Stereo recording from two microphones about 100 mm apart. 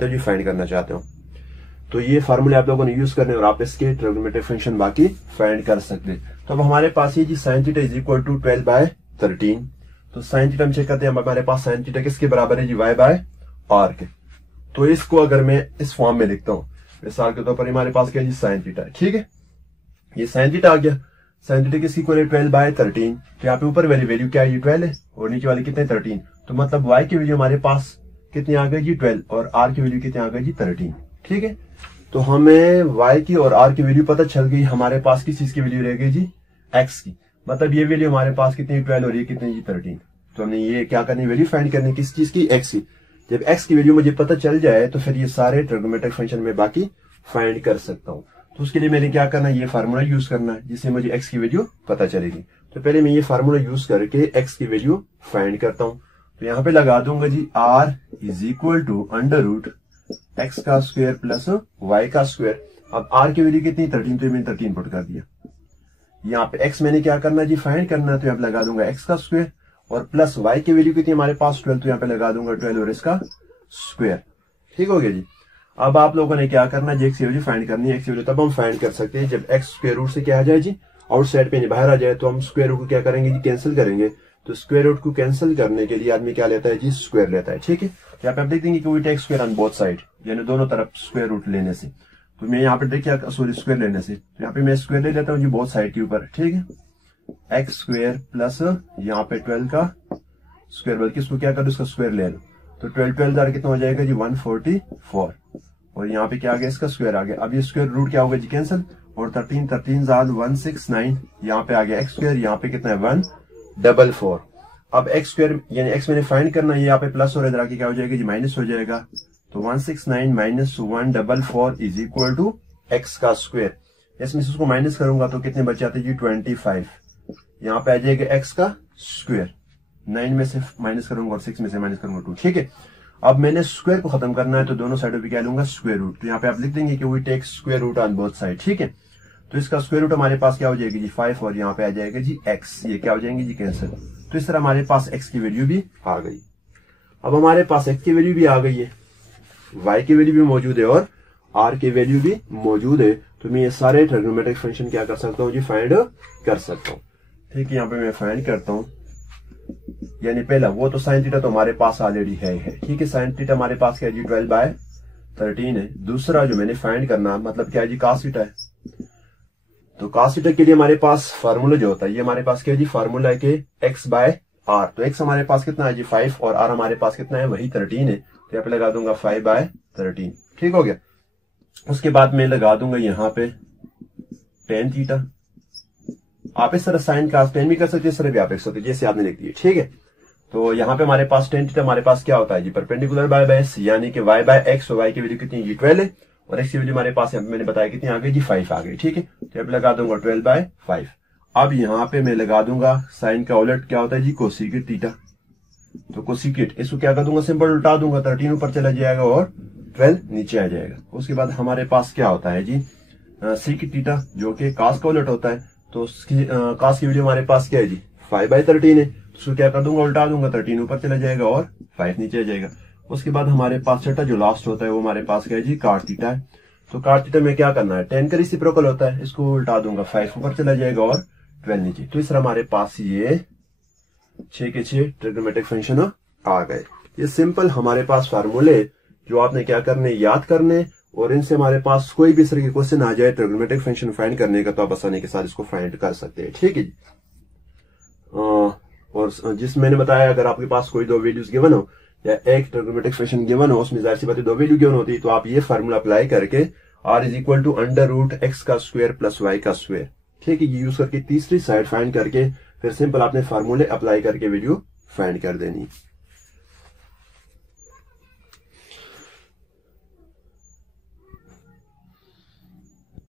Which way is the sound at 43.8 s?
20° right (ahead or behind).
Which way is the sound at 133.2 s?
30° right (ahead or behind).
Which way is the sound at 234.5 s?
10° right (ahead or behind).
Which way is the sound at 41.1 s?
20° right (ahead or behind).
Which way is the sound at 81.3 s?
20° right (ahead or behind).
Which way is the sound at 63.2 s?
25° right (ahead or behind).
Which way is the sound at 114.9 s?
25° right (ahead or behind).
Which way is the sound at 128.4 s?
45° right (ahead or behind).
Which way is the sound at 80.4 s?
50° right (ahead or behind).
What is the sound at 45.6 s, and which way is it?
A man's voice, 15° right (ahead or behind).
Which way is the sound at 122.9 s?
45° right (ahead or behind).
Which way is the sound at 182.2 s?
15° right (ahead or behind).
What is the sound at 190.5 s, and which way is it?
A man's voice, 15° right (ahead or behind).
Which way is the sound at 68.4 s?
25° right (ahead or behind).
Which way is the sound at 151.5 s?
25° right (ahead or behind).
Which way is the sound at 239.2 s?
25° right (ahead or behind).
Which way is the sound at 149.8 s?
20° right (ahead or behind).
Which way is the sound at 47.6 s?
20° right (ahead or behind).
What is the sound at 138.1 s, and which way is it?
Speech, 30° right (ahead or behind).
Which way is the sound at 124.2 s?
30° right (ahead or behind).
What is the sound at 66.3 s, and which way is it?
Speech, 35° right (ahead or behind).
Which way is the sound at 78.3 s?
45° right (ahead or behind).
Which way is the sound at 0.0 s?
20° right (ahead or behind).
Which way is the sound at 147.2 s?
25° right (ahead or behind).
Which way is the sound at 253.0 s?
50° right (ahead or behind).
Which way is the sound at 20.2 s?
10° right (ahead or behind).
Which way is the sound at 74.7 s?
45° right (ahead or behind).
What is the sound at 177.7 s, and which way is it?
Speech, 10° right (ahead or behind).